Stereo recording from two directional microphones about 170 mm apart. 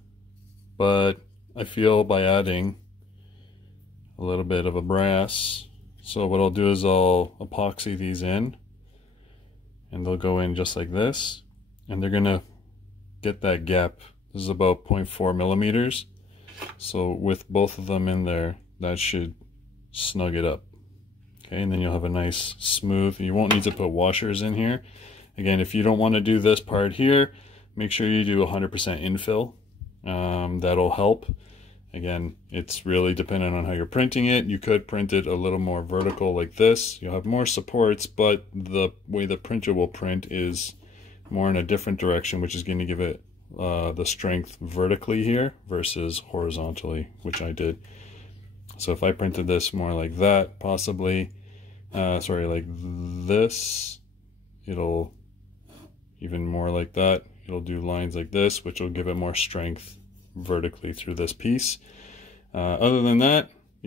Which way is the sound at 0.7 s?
30° left (ahead or behind).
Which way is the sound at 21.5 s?
35° left (ahead or behind).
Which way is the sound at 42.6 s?
45° left (ahead or behind).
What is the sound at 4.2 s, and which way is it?
Speech, 30° left (ahead or behind).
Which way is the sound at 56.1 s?
45° left (ahead or behind).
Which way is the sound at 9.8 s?
30° left (ahead or behind).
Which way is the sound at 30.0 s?
40° left (ahead or behind).